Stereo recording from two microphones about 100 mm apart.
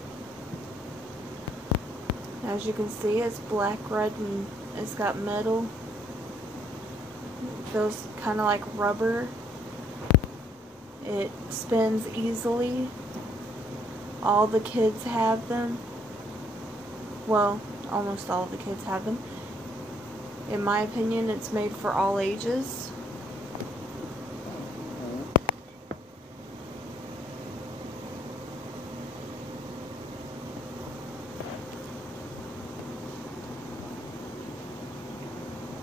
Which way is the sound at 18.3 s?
20° right (ahead or behind).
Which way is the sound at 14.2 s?
15° right (ahead or behind).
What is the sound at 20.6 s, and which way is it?
Speech, 15° right (ahead or behind).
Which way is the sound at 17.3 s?
15° right (ahead or behind).